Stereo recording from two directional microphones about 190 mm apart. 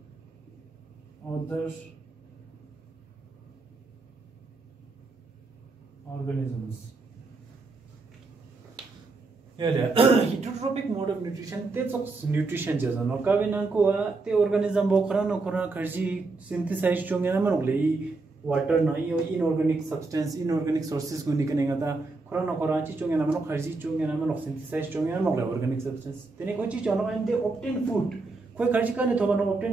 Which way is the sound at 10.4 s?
35° right (ahead or behind).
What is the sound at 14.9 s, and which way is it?
A man's voice, 5° right (ahead or behind).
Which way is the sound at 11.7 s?
10° right (ahead or behind).